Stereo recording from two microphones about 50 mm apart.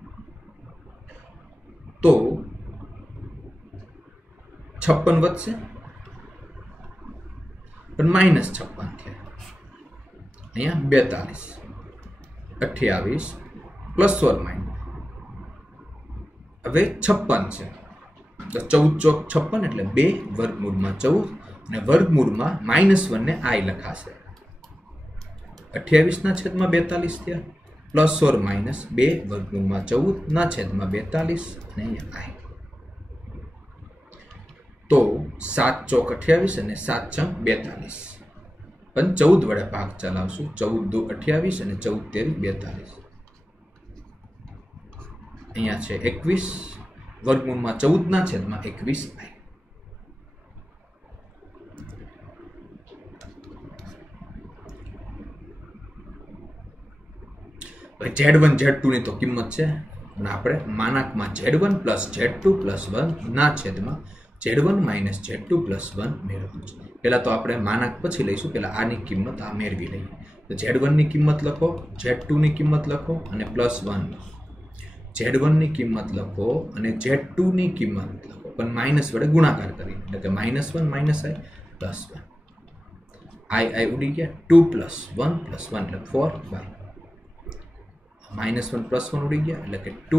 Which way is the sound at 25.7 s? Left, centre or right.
Centre.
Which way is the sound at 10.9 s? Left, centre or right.
Right.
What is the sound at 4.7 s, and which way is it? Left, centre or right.
Speech, right.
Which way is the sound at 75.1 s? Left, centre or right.
Right.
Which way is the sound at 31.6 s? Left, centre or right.
Centre.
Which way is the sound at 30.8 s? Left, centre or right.
Centre.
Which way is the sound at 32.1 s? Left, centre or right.
Centre.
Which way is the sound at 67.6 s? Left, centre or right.
Right.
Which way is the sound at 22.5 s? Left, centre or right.
Right.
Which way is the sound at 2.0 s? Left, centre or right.
Right.